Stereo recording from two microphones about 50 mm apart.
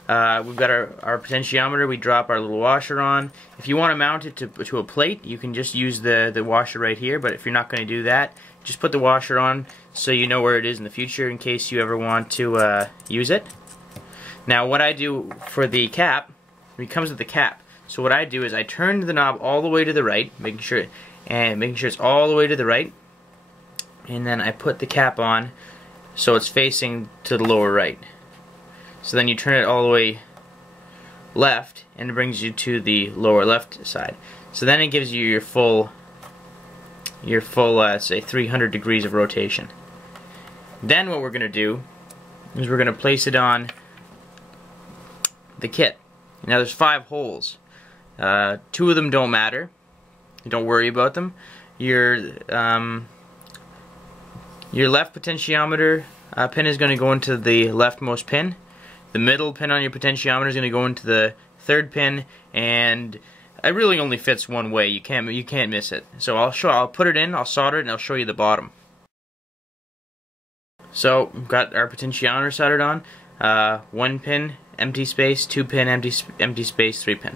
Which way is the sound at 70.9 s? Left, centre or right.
Left.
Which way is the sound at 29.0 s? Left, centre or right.
Left.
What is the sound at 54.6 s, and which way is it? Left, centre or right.
Speech, left.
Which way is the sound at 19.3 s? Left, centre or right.
Left.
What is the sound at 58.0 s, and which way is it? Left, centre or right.
Speech, left.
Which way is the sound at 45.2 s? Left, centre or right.
Left.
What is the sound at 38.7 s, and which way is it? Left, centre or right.
Speech, left.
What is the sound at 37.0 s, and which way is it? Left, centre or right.
Speech, left.